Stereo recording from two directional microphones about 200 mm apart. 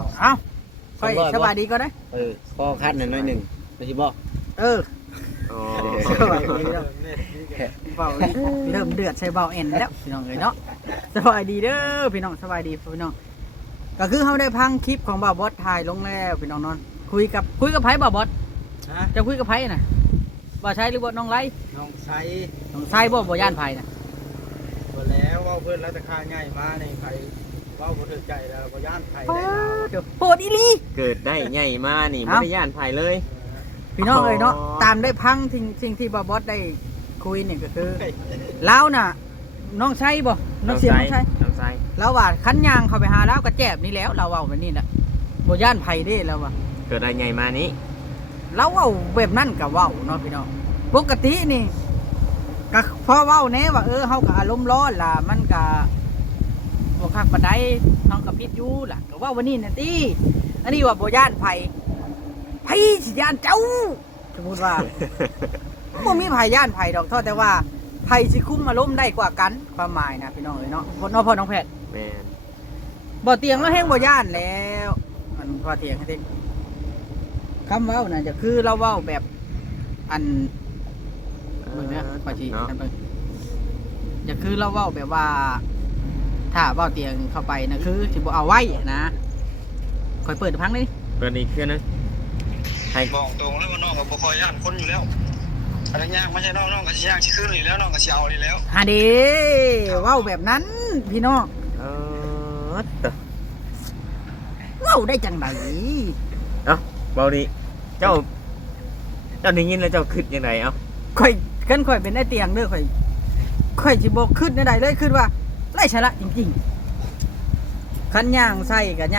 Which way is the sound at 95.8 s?
45° left (ahead or behind).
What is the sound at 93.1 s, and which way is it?
Speech, 40° left (ahead or behind).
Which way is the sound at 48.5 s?
10° left (ahead or behind).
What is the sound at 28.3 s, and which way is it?
Speech, 55° right (ahead or behind).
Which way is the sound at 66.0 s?
15° left (ahead or behind).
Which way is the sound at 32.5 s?
20° right (ahead or behind).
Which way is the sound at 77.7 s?
20° left (ahead or behind).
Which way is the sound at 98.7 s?
10° left (ahead or behind).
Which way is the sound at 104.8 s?
10° left (ahead or behind).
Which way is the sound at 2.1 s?
40° right (ahead or behind).